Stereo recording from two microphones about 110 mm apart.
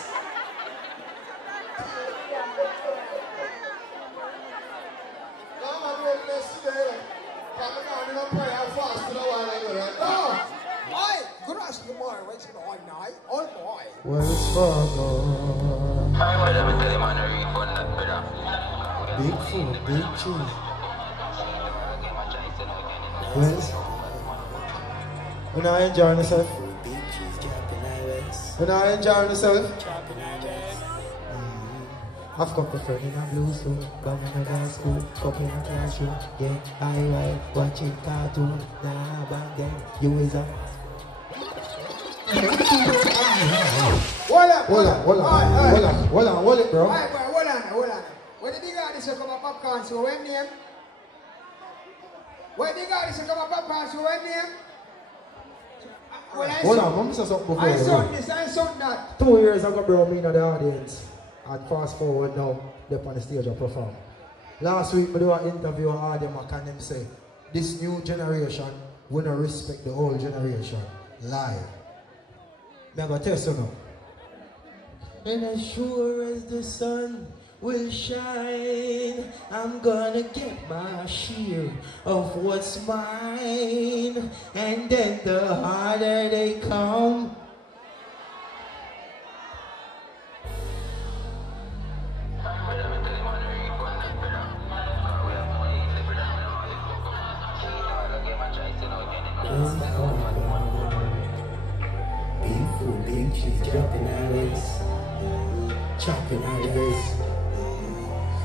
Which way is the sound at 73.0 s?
40° left (ahead or behind).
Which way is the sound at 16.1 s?
30° left (ahead or behind).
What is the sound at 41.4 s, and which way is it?
Gargling, 40° left (ahead or behind).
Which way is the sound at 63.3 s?
40° left (ahead or behind).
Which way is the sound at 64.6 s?
45° left (ahead or behind).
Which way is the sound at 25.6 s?
40° left (ahead or behind).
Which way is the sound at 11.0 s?
25° left (ahead or behind).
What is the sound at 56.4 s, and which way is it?
A man's voice, 40° left (ahead or behind).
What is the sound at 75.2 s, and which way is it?
Music, 45° left (ahead or behind).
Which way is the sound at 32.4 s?
40° left (ahead or behind).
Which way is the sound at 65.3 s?
45° left (ahead or behind).